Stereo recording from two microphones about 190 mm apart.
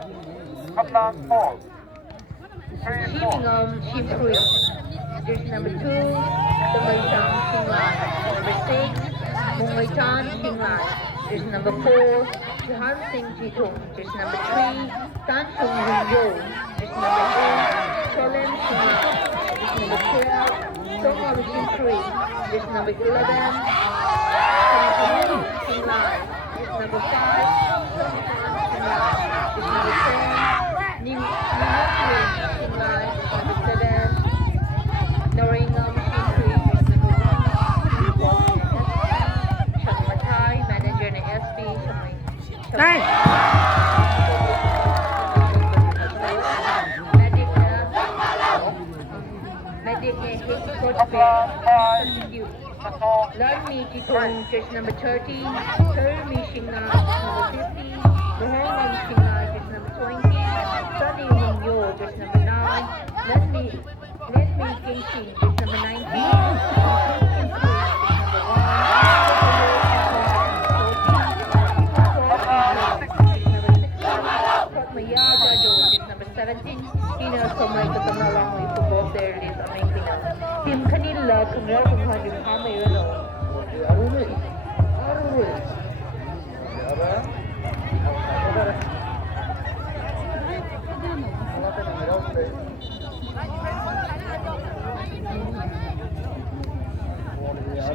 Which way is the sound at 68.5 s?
5° left (ahead or behind).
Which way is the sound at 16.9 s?
Centre (ahead or behind).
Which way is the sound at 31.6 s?
5° right (ahead or behind).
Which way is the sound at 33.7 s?
60° left (ahead or behind).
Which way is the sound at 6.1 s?
35° right (ahead or behind).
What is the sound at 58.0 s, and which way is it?
Music, 5° left (ahead or behind).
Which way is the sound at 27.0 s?
30° right (ahead or behind).